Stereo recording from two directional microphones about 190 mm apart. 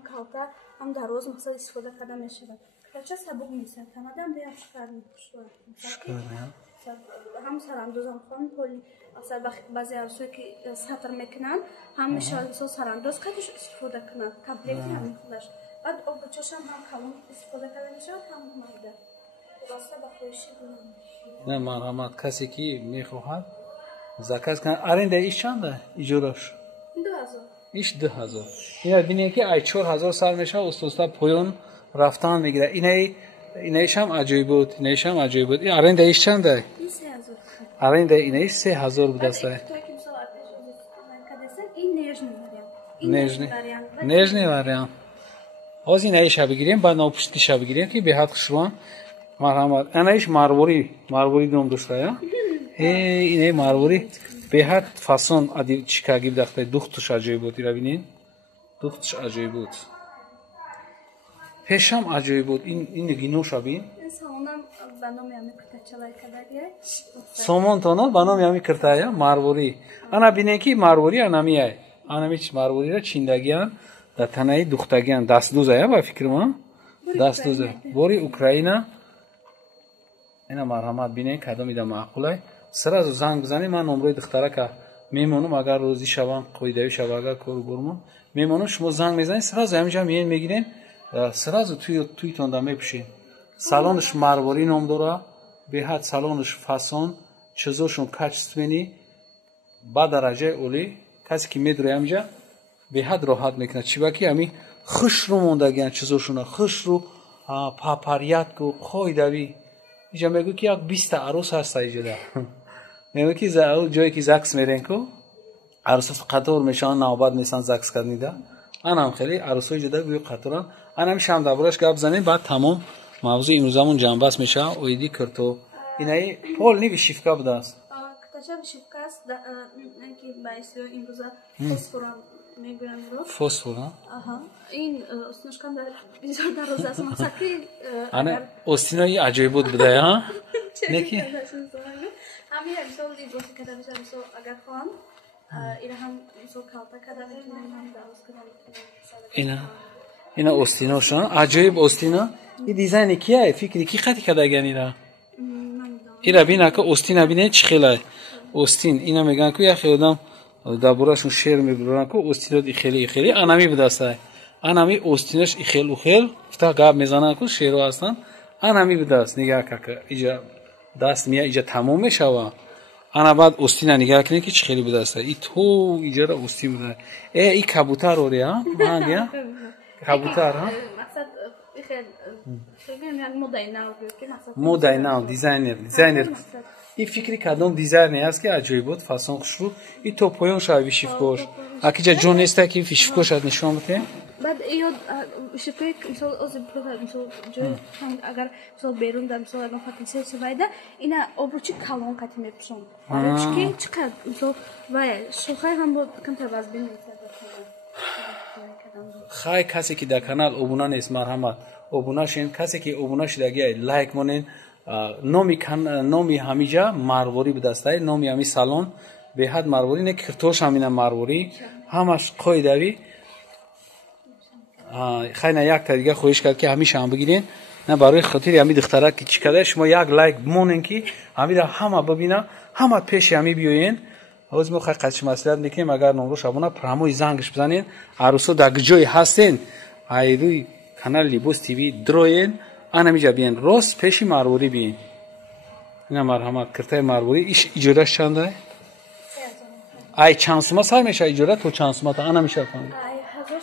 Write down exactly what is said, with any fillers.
halda ancaq masada istifadə qadam yaşayır. Hətta sabuk misal tamadan beyaz çıxarın. Çıxarın. هم سراندوز هم خون پولی اصلا وقت بعضی عروسی که سطر میکنن هم میشه سو سراندوز خودش استفاده کنن کامپلیت همین خودش بعد آب بچه‌ش هم هم کلون استفاده کردن میشه هم ماده واسه بخویشی کنن نه مرحمت کسی که میخواهد زکات کن آرنده ایش چنده اجارش دو هزار ایش دو هزار اینا بینید که ای چهار هزار سال میشه استوستا پایون رفتن میگیره اینا اینایش هم عجیب بود اینایش هم عجیب بود این آرنده ایش چنده سه هزار آرنده اینایش سه هزار بود است نجنی وریان از اینایش بگیریم بعد نوپشتیش بگیریم که به حد خشوان مرحمت اینایش ماربوری ماربوری دوم داشته یا اینای ماربوری به حد فاسون ادی چیکاگی داشته دختش عجیب بود ایرا ببینید دختش عجیب بود پیشم عجیب بود این این گینوش ببین سامانم بنام یامی کرتچلای کداریه سامان تونال بنام یامی کرتایا ماربوری انا بینه کی ماربوری انامیه انامیچ ماربوری را چیندگیان در تنای دختگیان دست دوزه با فکر ما دست دوزه بوری اوکراینا اینا مرحمت بینه کدام میده معقوله سر زنگ بزنی من نمره دختره که میمونم اگر روزی شبم قویدوی شب اگر کار برمون میمونم شما زنگ میزنید سر از همینجا میین میگیرین سرازو توی تویتون دا میپشین سالونش ماربوری نام داره به حد سالونش فاسون چیزاشون کچستمینی با درجه اولی کسی که میدونه همینجا به حد راحت میکنه چی باکی همین خوش رو موندگیان چیزاشون خوش رو پاپاریت کو خوی دوی اینجا میگو که یک بیست عروس هست اینجا میگو که جایی که زکس میرین کو عروس قطور میشن نوبت میسن زکس کردنی ده آنام خیلی عروسای جدا گوی قطوران آنام شام دبرش گپ زنیم بعد تمام موضوع امروزمون جنبش میشه اویدی کرتو اینای پول نی بشیفکا بوده است کتاچا بشیفکا است اینکه باعثه امروزا فسفورم میگویم رو فسفور ها آها این استنشکم در بسیار در روز است مسکی آنه استینای عجیب بود بوده ها نکی همین اصلا دیگه که داشتم اگر خواهم اینا هم سو کالتا کردن هم داوس کردن اینا اینا استیناشون عجیب استینا این دیزاین کیه فکری کی خطی کرده گنیرا اینا بینا که استینا بینه چه خیلی استین اینا میگن که یا خیلی دابوراشون شیر میبرن که استینا دی خیلی خیلی انامی بداسته انامی استیناش خیلی خیلی فتا گاب میزنن که شیرو هستن انامی بداست نگاه که اینجا دست میاد اینجا تمام میشه انا بعد استینا نگاه کنید که چه خیلی بوده است این تو ایجاره استی بوده ای این کبوتر اوری ها مانگیا کبوتر ها مقصد خیلی خیلی یعنی مدینال که مقصد مدینال دیزاینر دیزاینر این فکری کدام دیزاینر است که عجیب بود فاسون خوش بود این تو پایون شاوی شیفکوش اگه جون است که فیشفکوش از نشون بده بعد ایاد شپک مثلا از پروژه مثلا جو اگر مثلا بیرون دم مثلا ما فکر سه وایده اینا اوبروچی کالون قطع میپشون چی چقدر مثلا وای شوخی هم بود کم تر باز بین خای کسی که در کانال ابونا نیست مرحمت ابوناش این کسی که ابوناش دیگه لایک مونین نومی کان نومی همیجا ماربوری بدسته نومی همی سالن به حد ماربوری نه کرتوش همینا ماربوری همش قوی دوی خیلی یک تا دیگه خویش کرد که همیشه هم بگیرین نه برای خاطر همین دختره که چی کرده شما یک لایک بمونین که همین را همه ببینه همه پیش همین بیاین از ما خیلی قدش مسئولیت میکنیم اگر نمره شبونه پراموی زنگش بزنین عروسا در جای هستین روی کانال لیبوس تیوی دروین آن میجا بیاین راست پیشی ماربوری بیاین اینا مرحمت کرته ماربوری ایش اجارهش چنده ای چند سومه سر میشه اجاره تو چند سومه تا آن میشه کنید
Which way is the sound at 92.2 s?
15° right (ahead or behind).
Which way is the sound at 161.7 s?
10° right (ahead or behind).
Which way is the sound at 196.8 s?
40° left (ahead or behind).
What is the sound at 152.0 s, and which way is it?
Speech, 10° right (ahead or behind).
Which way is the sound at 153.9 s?
30° right (ahead or behind).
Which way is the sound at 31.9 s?
15° right (ahead or behind).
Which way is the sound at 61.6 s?
15° right (ahead or behind).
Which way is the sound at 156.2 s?
25° right (ahead or behind).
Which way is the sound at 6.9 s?
50° left (ahead or behind).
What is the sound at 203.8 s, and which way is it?
A woman's voice, 50° left (ahead or behind).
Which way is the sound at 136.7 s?
25° right (ahead or behind).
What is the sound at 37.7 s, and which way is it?
Speech, 15° right (ahead or behind).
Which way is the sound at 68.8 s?
15° right (ahead or behind).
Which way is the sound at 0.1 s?
35° left (ahead or behind).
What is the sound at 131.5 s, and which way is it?
Speech, 15° right (ahead or behind).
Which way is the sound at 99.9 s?
15° right (ahead or behind).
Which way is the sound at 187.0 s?
25° right (ahead or behind).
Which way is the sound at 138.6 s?
25° right (ahead or behind).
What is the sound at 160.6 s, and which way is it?
Speech, 20° right (ahead or behind).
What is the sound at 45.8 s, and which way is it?
A man's voice, 40° right (ahead or behind).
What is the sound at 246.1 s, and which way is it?
A man's voice, 5° right (ahead or behind).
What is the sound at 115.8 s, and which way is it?
A man's voice, 15° right (ahead or behind).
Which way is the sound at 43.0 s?
25° right (ahead or behind).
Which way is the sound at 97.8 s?
15° right (ahead or behind).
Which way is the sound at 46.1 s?
35° right (ahead or behind).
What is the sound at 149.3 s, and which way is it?
A woman's voice, 35° right (ahead or behind).